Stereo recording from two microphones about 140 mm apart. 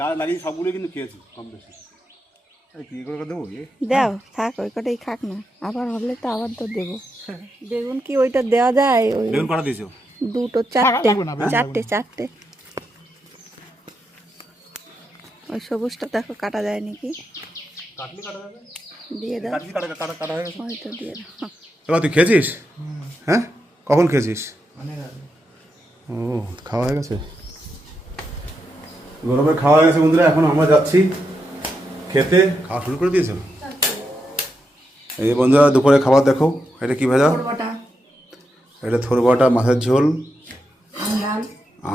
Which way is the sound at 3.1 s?
5° left (ahead or behind).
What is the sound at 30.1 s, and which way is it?
Speech, 15° right (ahead or behind).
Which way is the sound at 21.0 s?
5° right (ahead or behind).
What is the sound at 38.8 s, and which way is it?
Speech, 10° right (ahead or behind).